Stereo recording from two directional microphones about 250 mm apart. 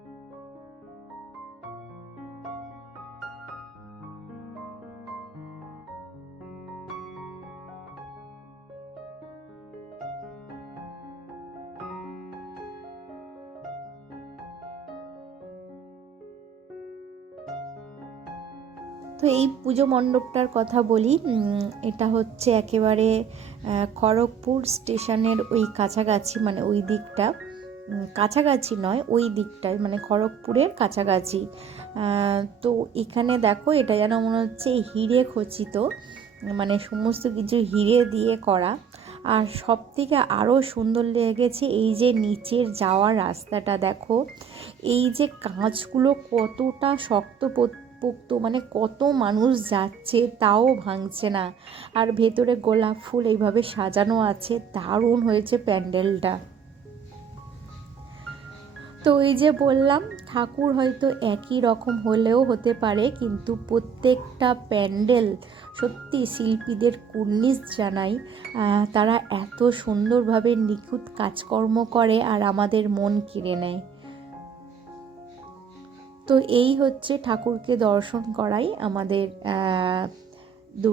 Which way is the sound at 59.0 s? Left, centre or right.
Centre.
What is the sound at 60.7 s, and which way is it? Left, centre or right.
Speech, centre.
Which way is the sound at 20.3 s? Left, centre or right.
Right.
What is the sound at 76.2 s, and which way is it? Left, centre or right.
Speech, right.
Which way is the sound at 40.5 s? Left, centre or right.
Right.